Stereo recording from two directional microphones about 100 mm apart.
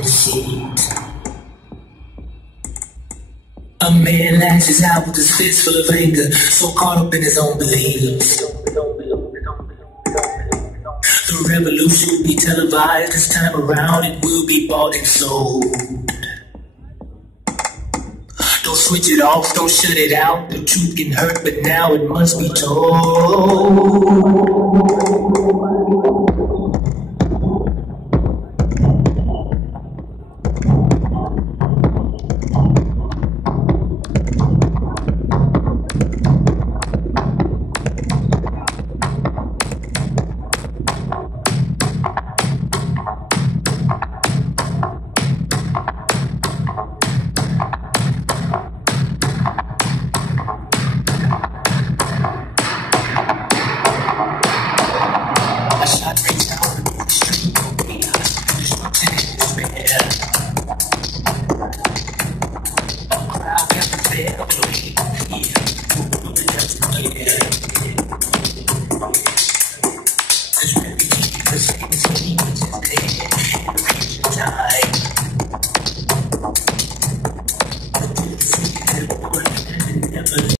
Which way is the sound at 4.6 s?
20° left (ahead or behind).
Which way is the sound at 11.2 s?
25° left (ahead or behind).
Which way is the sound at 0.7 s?
20° left (ahead or behind).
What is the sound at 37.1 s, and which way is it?
Tap, 10° left (ahead or behind).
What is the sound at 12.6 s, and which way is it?
Speech, 20° left (ahead or behind).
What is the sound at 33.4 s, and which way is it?
Tap, 20° left (ahead or behind).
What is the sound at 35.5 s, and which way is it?
Music, 20° left (ahead or behind).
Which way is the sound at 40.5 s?
15° left (ahead or behind).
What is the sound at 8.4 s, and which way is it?
Beatboxing, 20° left (ahead or behind).